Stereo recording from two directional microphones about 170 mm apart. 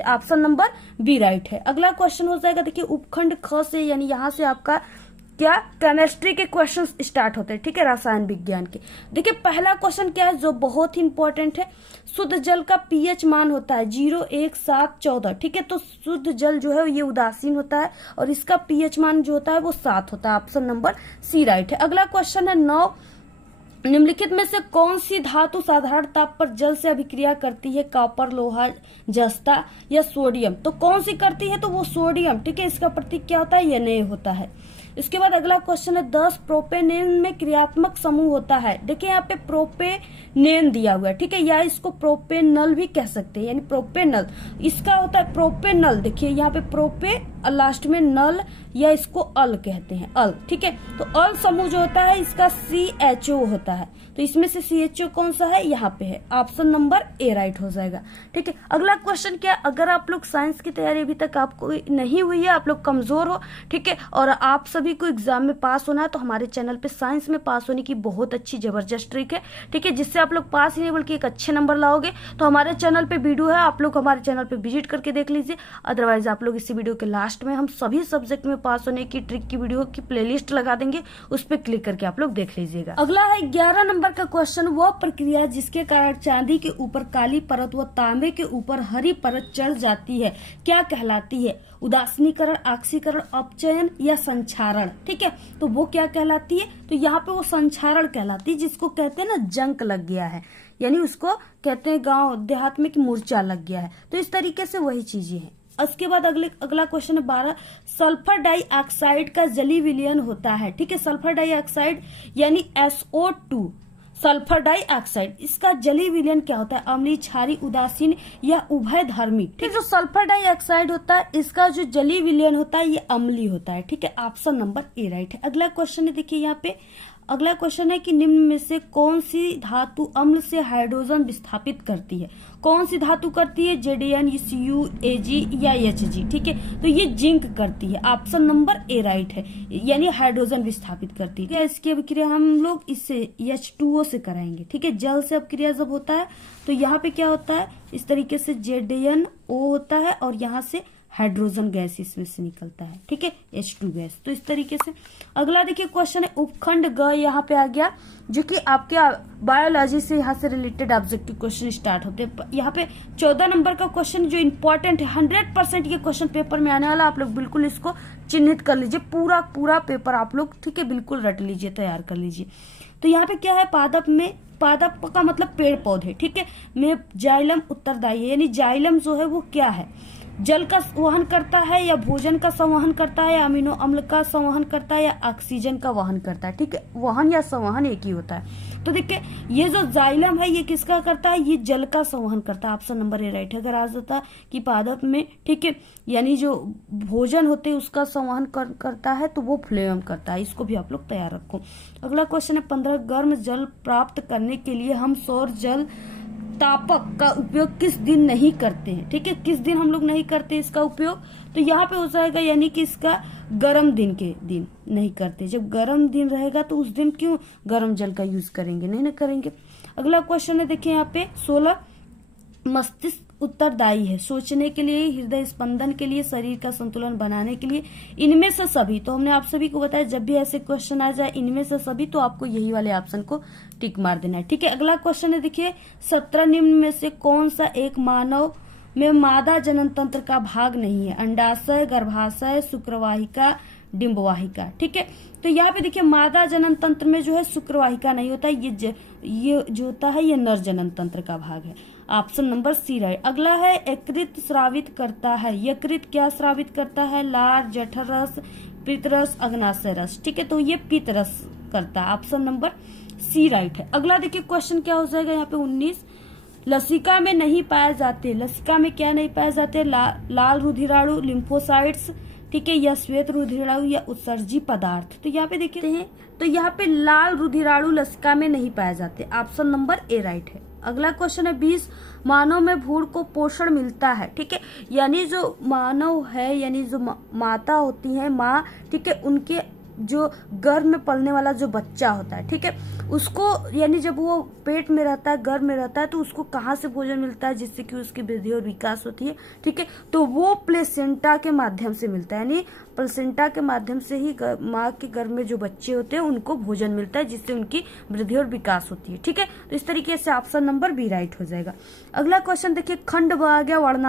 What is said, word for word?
Option number B right है। अगला question हो जाएगा, देखिए उपखंड ख से, यानी यहाँ से आपका क्या केमिस्ट्री के क्वेश्चन स्टार्ट होते हैं, ठीक है, रसायन विज्ञान के। देखिए पहला क्वेश्चन क्या है जो बहुत ही इंपॉर्टेंट है, शुद्ध जल का पीएच मान होता है जीरो एक सात चौदह, ठीक है। तो शुद्ध जल जो है ये उदासीन होता है और इसका पीएच मान जो होता है वो सात होता है। ऑप्शन नंबर सी राइट है। अगला क्वेश्चन है, नौ निम्नलिखित में से कौन सी धातु साधारण ताप पर जल से अभिक्रिया करती है, कॉपर, लोहा, जस्ता या सोडियम। तो कौन सी करती है, तो वो सोडियम, ठीक है। इसका प्रतीक क्या होता है, ये नहीं होता है। इसके बाद अगला क्वेश्चन है, दस प्रोपेनेन में क्रियात्मक समूह होता है। देखिए यहाँ पे प्रोपेनेन दिया हुआ है, ठीक है, या इसको प्रोपेनल भी कह सकते हैं, यानी प्रोपेनल इसका होता है प्रोपेनल। देखिए यहाँ पे प्रोपे लास्ट में नल, या इसको अल कहते हैं, अल, ठीक है। तो अल समूह जो होता है इसका सी एच ओ होता है। तो इसमें से सी एच ओ कौन सा है, यहाँ पे है। ऑप्शन नंबर ए राइट हो जाएगा, ठीक है। अगला क्वेश्चन क्या, अगर आप लोग साइंस की तैयारी अभी तक आपको नहीं हुई है, आप लोग कमजोर हो, ठीक है, और आप सभी को एग्जाम में पास होना है, तो हमारे चैनल पे साइंस में पास होने की बहुत अच्छी जबरदस्त ट्रिक है, ठीक है, जिससे आप लोग पास ही नहीं बल्कि एक अच्छे नंबर लाओगे। तो हमारे चैनल पे वीडियो है, आप लोग हमारे चैनल पे विजिट करके देख लीजिए। अदरवाइज आप लोग इसी वीडियो के लास्ट में हम सभी सब्जेक्ट में पास होने की ट्रिक की वीडियो की प्लेलिस्ट लगा देंगे, उस पर क्लिक करके आप लोग देख लीजिएगा। अगला है ग्यारह नंबर का क्वेश्चन, वह प्रक्रिया जिसके कारण चांदी के ऊपर काली परत व तांबे के ऊपर हरी परत चढ़ जाती है क्या कहलाती है, उदासीनीकरण, ऑक्सीकरण, अपचयन या संक्षारण, ठीक है। तो वो क्या कहलाती है, तो यहाँ पे वो संक्षारण कहलाती है, जिसको कहते हैं ना जंक लग गया है, यानी उसको कहते हैं गांव देहात में कि मूर्छा लग गया है। तो इस तरीके से वही चीजें हैं। उसके बाद अगले अगला क्वेश्चन है बारह, सल्फर डाइऑक्साइड का जलीय विलयन होता है, ठीक है। सल्फर डाइऑक्साइड यानी S O two, sulphur dioxide, इसका जलीय विलयन क्या होता है, अम्लीय, क्षारीय, उदासीन या उभयधर्मी, ठीक। जो सल्फर डाइऑक्साइड होता है इसका जो जलीय विलयन होता है ये अम्लीय होता है, ठीक है। ऑप्शन नंबर ए राइट है। अगला क्वेश्चन है, देखिए यहाँ पे अगला क्वेश्चन है कि निम्न में से कौन सी धातु अम्ल से हाइड्रोजन विस्थापित करती है। कौन सी धातु करती है, जेडीएन, सी यू, एजी या एचजी, ठीक है। तो ये जिंक करती है। ऑप्शन नंबर ए राइट है, यानी हाइड्रोजन विस्थापित करती है। इसकी अभिक्रिया हम लोग इससे एच टू ओ से कराएंगे, ठीक है। जल से अभिक्रिया जब होता है तो यहाँ पे क्या होता है, इस तरीके से जेडीएन ओ होता है और यहाँ से हाइड्रोजन गैस इसमें से निकलता है, ठीक है, एच टू गैस। तो इस तरीके से अगला देखिए क्वेश्चन है उपखंड ग, यहाँ पे आ गया, जो कि आपके बायोलॉजी से यहाँ से रिलेटेड ऑब्जेक्टिव क्वेश्चन स्टार्ट होते हैं। यहाँ पे चौदह नंबर का क्वेश्चन जो इंपॉर्टेंट है, हंड्रेड परसेंट ये क्वेश्चन पेपर में आने वाला, आप लोग बिल्कुल इसको चिन्हित कर लीजिए, पूरा पूरा पेपर आप लोग, ठीक है, बिल्कुल रट लीजिए, तैयार कर लीजिए। तो यहाँ पे क्या है, पादप में, पादप का मतलब पेड़ पौधे, ठीक है, में जाइलम उत्तरदायी है, यानी जाइलम जो है वो क्या है, जल का वहन करता है या भोजन का संवहन करता है या अमीनो अम्ल का संवहन करता है या ऑक्सीजन का वहन करता है, ठीक है, वहन या संवहन एक ही होता है। तो देखिए ये जो जाइलम है ये किसका करता है, ये जल का संवहन करता है, ऑप्शन नंबर ए राइट है। अगर आज होता कि पादप में, ठीक है, यानी जो भोजन होते हैं उसका संवहन कर, करता है तो वो फ्लोएम करता है, इसको भी आप लोग तैयार रखो। अगला क्वेश्चन है पंद्रह, गर्म जल प्राप्त करने के लिए हम सौर जल तापक का उपयोग किस दिन नहीं करते हैं, ठीक है, किस दिन हम लोग नहीं करते इसका उपयोग, तो यहाँ पे हो जाएगा यानी कि इसका गर्म दिन के दिन नहीं करते। जब गर्म दिन रहेगा तो उस दिन क्यों गर्म जल का यूज करेंगे, नहीं ना करेंगे। अगला क्वेश्चन है देखिए यहाँ पे सोलह, मस्तिष्क उत्तरदायी है सोचने के लिए, हृदय स्पंदन के लिए, शरीर का संतुलन बनाने के लिए, इनमें से सभी। तो हमने आप सभी को बताया जब भी ऐसे क्वेश्चन आ जाए इनमें से सभी, तो आपको यही वाले ऑप्शन को टिक मार देना है, ठीक है। अगला क्वेश्चन है देखिए सत्रह, निम्न में से कौन सा एक मानव में मादा जनन तंत्र का भाग नहीं है, अंडाशय, गर्भाशय, शुक्रवाहिका, डिंबवाहिका, ठीक है। तो यहाँ पे देखिए मादा जनन तंत्र में जो है शुक्रवाहिका नहीं होता, ये ज, ये जो होता है ये नर जनन तंत्र का भाग है, ऑप्शन नंबर सी राइट। अगला है यकृत स्रावित करता है, यकृत क्या स्रावित करता है, लार, जठर रस, पित्तरस, अग्नाशय रस, ठीक है, तो ये पित्तरस करता है, ऑप्शन नंबर सी राइट है। अगला देखिए क्वेश्चन क्या हो जाएगा यहाँ पे उन्नीस, लसिका में नहीं पाए जाते, लसिका में क्या नहीं पाए जाते, ला, लाल रुधिराणु, लिम्फोसाइट्स, ठीक है, या श्वेत रुधिराणु या उत्सर्जी पदार्थ। तो यहाँ पे देखते हैं तो यहाँ पे लाल रुधिराणु लसिका में नहीं पाए जाते, ऑप्शन नंबर ए राइट है। अगला क्वेश्चन है बीस, मानव में भ्रूण को पोषण मिलता है, ठीक है, यानी जो मानव है यानी जो मा, माता होती है माँ, ठीक है, उनके जो गर्भ में पलने वाला जो बच्चा होता है, ठीक है, उसको यानी जब वो पेट में रहता है, गर्भ में रहता है, तो उसको कहाँ से भोजन मिलता है जिससे कि उसकी वृद्धि और विकास होती है, ठीक है, तो वो प्लेसेंटा के माध्यम से मिलता है, यानी प्लेसेंटा के माध्यम से ही माँ के गर्भ में जो बच्चे होते हैं उनको भोजन मिलता है जिससे उनकी वृद्धि और विकास होती है, ठीक है। तो इस तरीके से ऑप्शन नंबर बी राइट हो जाएगा। अगला क्वेश्चन देखिए खंड आ गया वर्णा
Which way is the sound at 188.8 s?
45° left (ahead or behind).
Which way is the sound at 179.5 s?
40° left (ahead or behind).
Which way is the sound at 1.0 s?
30° left (ahead or behind).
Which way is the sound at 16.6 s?
15° left (ahead or behind).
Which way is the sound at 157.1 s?
30° left (ahead or behind).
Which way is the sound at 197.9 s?
25° left (ahead or behind).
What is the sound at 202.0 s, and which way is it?
Speech, 40° left (ahead or behind).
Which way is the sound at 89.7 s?
45° left (ahead or behind).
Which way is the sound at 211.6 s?
40° left (ahead or behind).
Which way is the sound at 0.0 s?
15° left (ahead or behind).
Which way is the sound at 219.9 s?
40° left (ahead or behind).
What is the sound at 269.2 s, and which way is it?
A woman's voice, 40° left (ahead or behind).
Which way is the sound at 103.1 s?
20° left (ahead or behind).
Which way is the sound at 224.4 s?
45° left (ahead or behind).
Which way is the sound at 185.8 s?
25° left (ahead or behind).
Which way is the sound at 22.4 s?
25° left (ahead or behind).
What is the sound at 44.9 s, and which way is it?
Speech, 40° left (ahead or behind).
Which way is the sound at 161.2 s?
40° left (ahead or behind).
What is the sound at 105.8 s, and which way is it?
A woman's voice, 40° left (ahead or behind).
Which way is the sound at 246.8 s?
45° left (ahead or behind).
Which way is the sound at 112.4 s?
40° left (ahead or behind).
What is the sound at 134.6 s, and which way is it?
A woman's voice, 50° left (ahead or behind).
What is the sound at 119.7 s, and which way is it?
A woman's voice, 20° left (ahead or behind).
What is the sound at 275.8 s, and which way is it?
A woman's voice, 30° left (ahead or behind).